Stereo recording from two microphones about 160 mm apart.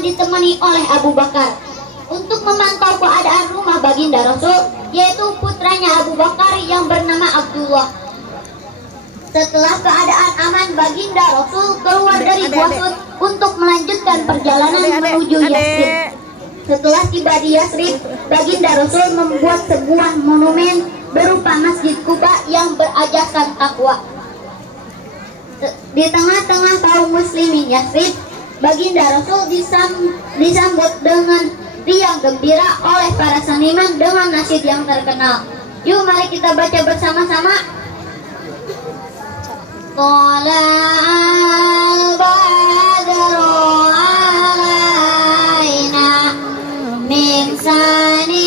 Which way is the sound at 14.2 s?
35° right (ahead or behind).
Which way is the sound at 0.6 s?
35° left (ahead or behind).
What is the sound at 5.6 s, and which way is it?
Speech, 40° left (ahead or behind).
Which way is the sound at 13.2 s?
15° right (ahead or behind).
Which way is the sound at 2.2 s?
40° left (ahead or behind).